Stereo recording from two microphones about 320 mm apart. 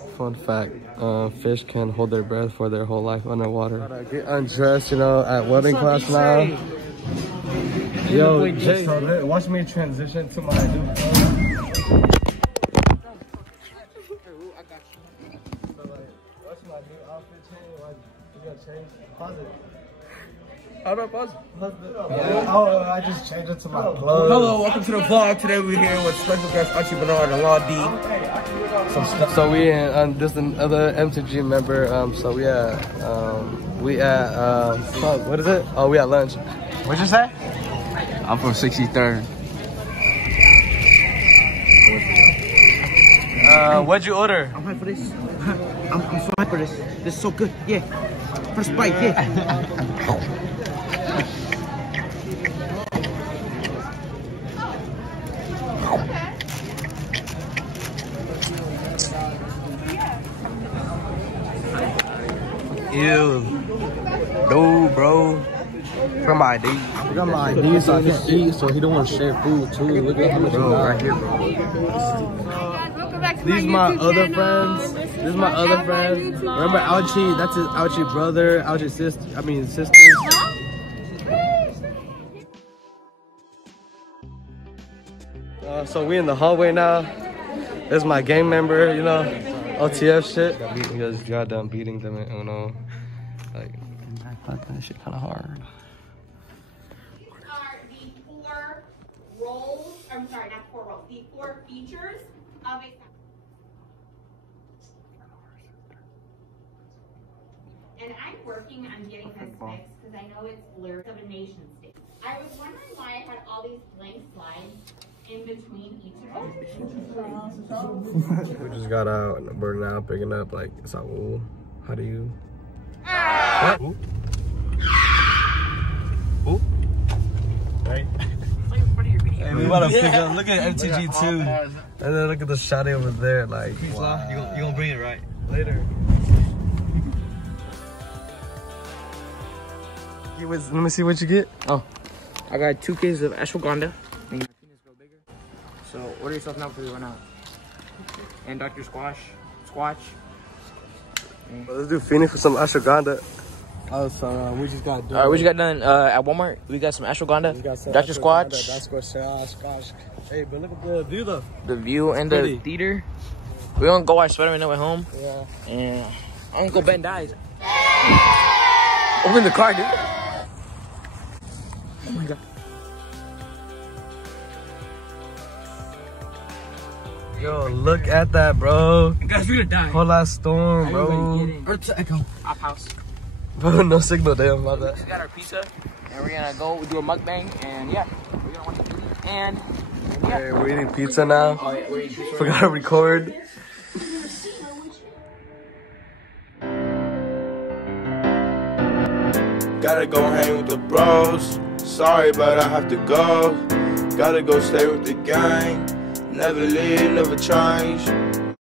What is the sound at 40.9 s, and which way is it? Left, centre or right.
Cricket, centre.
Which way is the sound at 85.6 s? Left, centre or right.
Centre.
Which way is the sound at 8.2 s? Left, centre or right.
Centre.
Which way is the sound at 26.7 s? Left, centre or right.
Centre.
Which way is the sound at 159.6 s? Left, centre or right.
Right.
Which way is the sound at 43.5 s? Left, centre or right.
Centre.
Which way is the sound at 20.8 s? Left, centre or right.
Centre.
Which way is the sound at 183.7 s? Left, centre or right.
Centre.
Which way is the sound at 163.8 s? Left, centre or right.
Centre.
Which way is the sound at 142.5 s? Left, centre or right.
Centre.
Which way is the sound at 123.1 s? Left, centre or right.
Centre.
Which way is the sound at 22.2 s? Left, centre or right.
Centre.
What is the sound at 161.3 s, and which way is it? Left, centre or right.
A man's voice, centre.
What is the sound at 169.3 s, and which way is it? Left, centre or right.
Speech, centre.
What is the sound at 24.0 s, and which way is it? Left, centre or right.
A man's voice, centre.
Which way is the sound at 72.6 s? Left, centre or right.
Centre.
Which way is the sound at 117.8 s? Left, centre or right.
Centre.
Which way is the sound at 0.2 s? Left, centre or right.
Centre.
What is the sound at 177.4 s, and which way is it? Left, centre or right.
Speech, centre.